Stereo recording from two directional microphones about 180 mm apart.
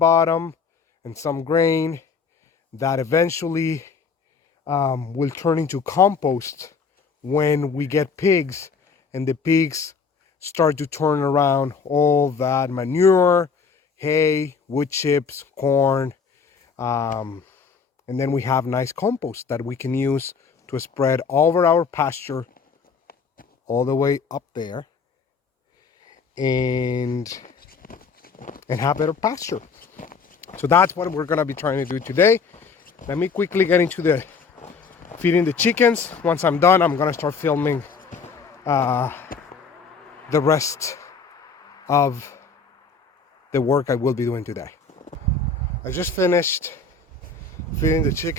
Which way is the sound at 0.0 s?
15° left (ahead or behind).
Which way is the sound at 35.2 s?
10° left (ahead or behind).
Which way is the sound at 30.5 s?
15° left (ahead or behind).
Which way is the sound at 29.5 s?
45° left (ahead or behind).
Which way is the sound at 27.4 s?
55° left (ahead or behind).